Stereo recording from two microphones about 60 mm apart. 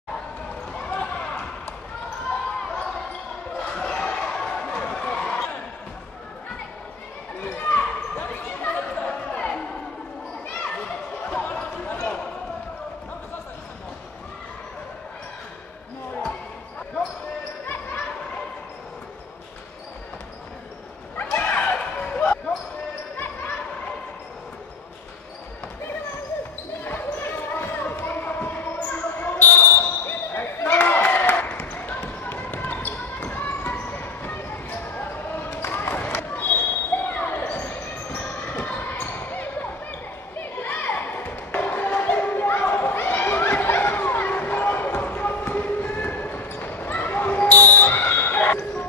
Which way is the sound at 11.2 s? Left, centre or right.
Left.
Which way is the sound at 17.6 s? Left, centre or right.
Left.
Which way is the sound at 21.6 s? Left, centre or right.
Centre.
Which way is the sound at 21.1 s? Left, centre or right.
Left.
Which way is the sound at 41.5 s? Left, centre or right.
Left.